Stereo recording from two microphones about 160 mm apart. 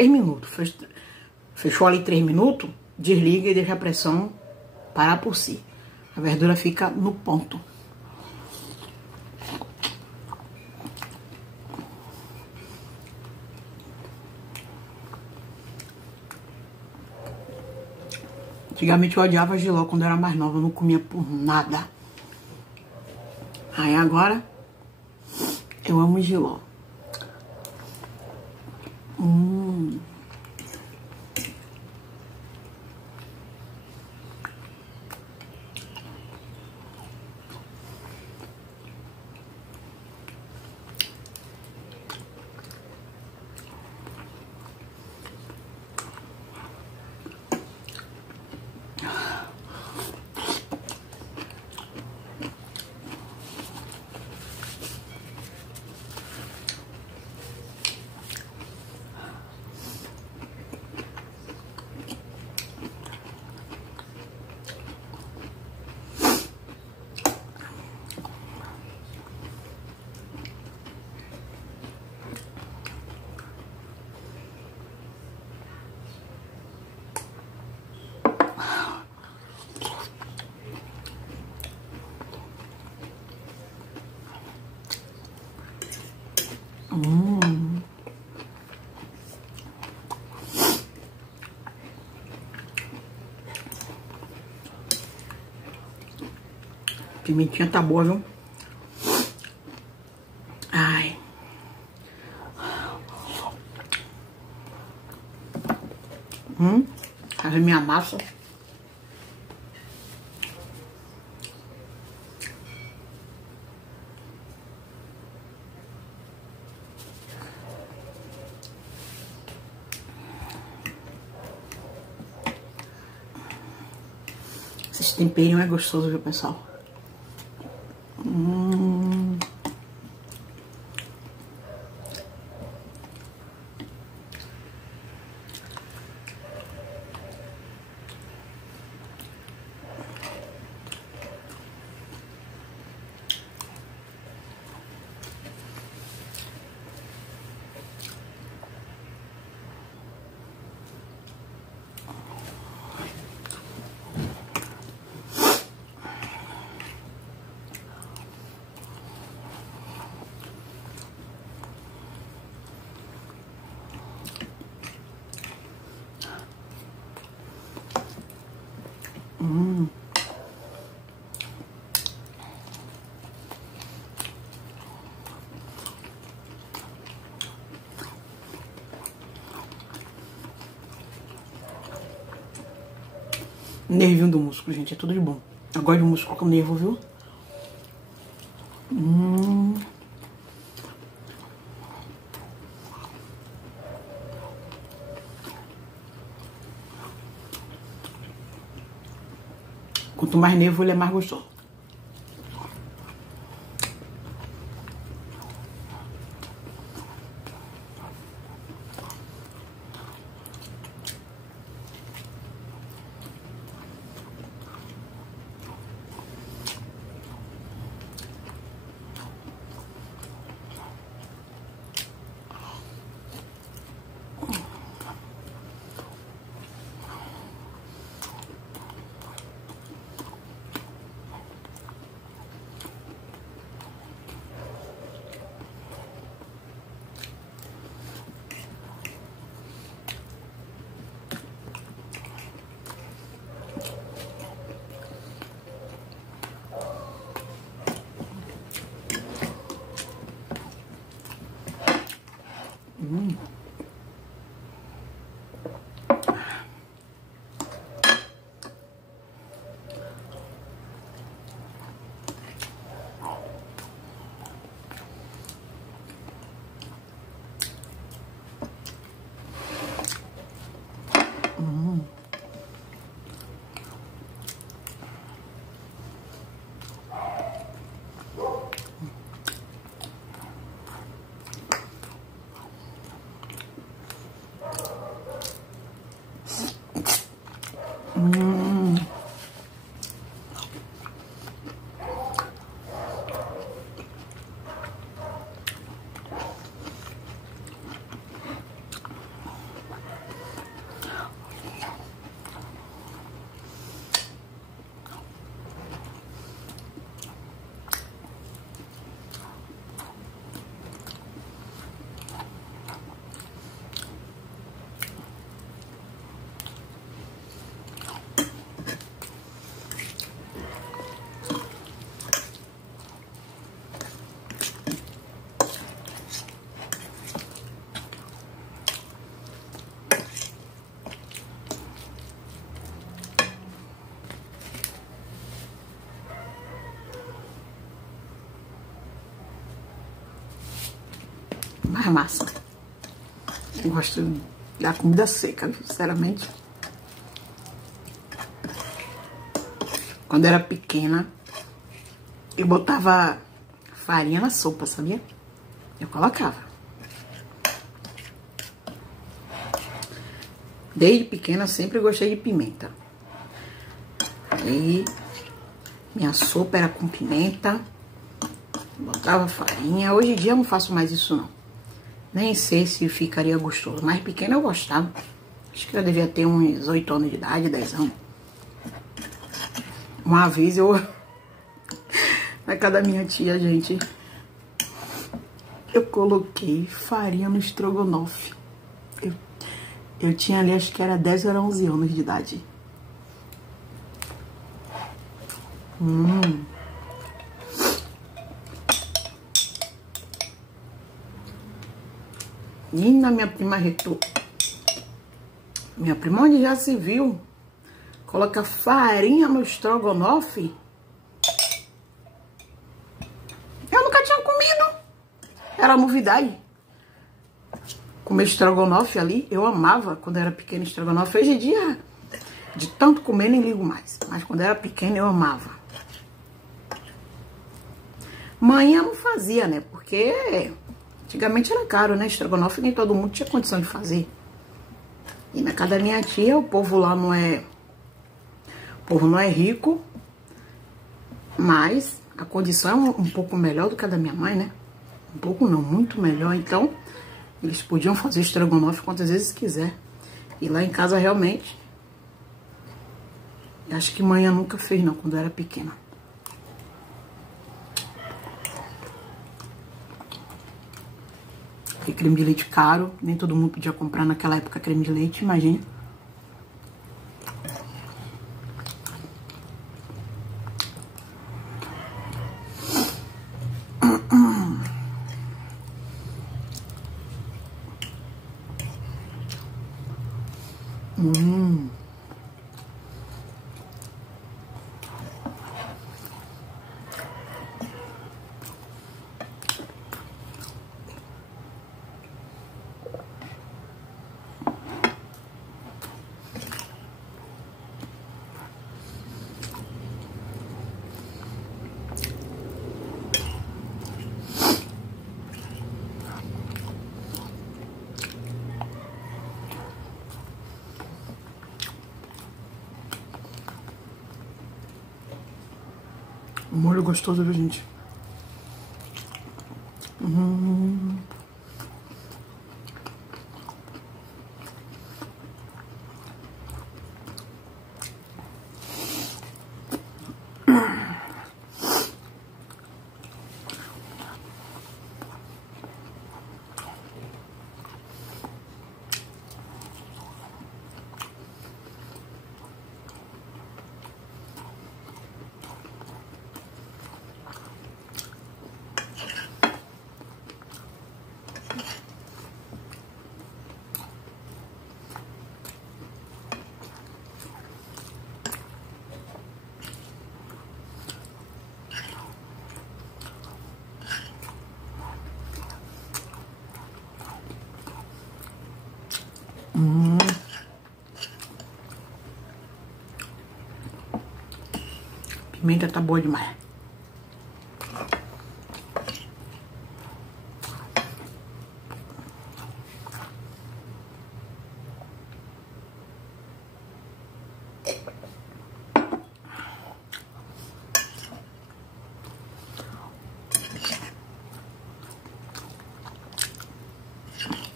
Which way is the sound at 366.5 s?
15° right (ahead or behind).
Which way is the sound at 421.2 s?
20° right (ahead or behind).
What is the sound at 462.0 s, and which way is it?
Speech, 15° right (ahead or behind).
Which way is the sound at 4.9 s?
20° right (ahead or behind).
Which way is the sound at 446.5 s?
15° right (ahead or behind).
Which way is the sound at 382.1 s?
15° right (ahead or behind).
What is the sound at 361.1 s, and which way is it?
Speech, 15° right (ahead or behind).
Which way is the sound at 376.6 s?
20° right (ahead or behind).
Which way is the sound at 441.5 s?
15° right (ahead or behind).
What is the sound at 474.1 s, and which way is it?
Music, 20° right (ahead or behind).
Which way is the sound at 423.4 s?
15° right (ahead or behind).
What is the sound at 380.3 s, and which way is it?
Speech, 20° left (ahead or behind).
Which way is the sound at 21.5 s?
15° right (ahead or behind).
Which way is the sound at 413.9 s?
20° right (ahead or behind).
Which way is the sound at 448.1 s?
20° right (ahead or behind).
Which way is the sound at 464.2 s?
35° left (ahead or behind).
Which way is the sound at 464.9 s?
15° right (ahead or behind).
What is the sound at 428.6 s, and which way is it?
Speech, 15° right (ahead or behind).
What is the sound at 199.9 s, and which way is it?
Speech, 20° right (ahead or behind).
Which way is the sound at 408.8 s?
20° right (ahead or behind).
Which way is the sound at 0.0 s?
10° right (ahead or behind).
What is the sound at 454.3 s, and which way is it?
Speech, 15° right (ahead or behind).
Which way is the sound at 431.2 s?
15° right (ahead or behind).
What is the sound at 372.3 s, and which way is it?
Speech, 15° right (ahead or behind).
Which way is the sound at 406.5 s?
20° right (ahead or behind).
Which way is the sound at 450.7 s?
15° right (ahead or behind).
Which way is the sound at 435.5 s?
15° right (ahead or behind).